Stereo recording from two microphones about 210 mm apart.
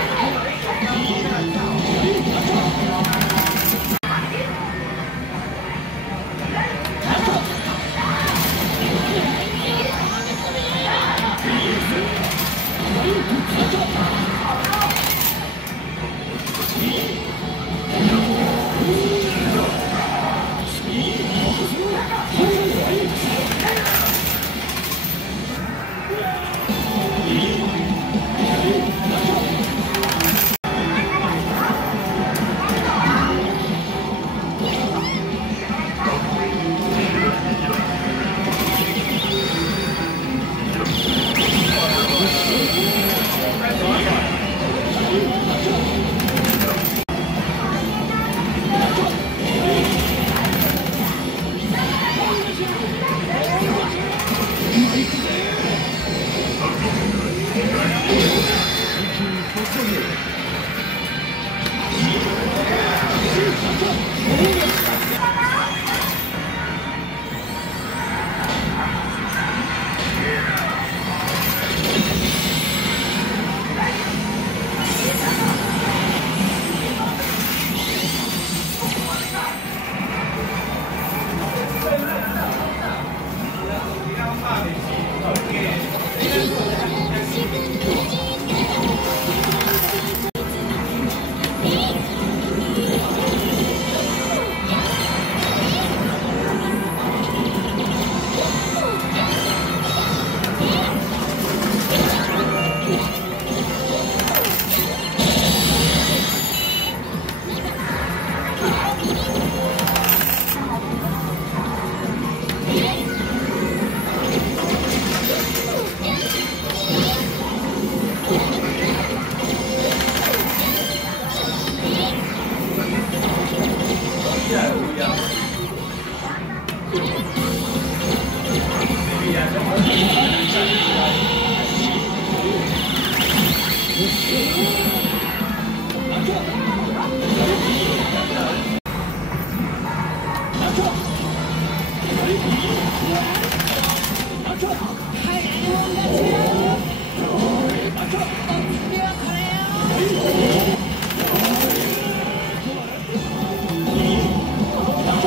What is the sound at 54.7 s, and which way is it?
Music, 20° left (ahead or behind).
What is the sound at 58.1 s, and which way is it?
Music, 20° left (ahead or behind).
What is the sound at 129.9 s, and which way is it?
Music, 25° left (ahead or behind).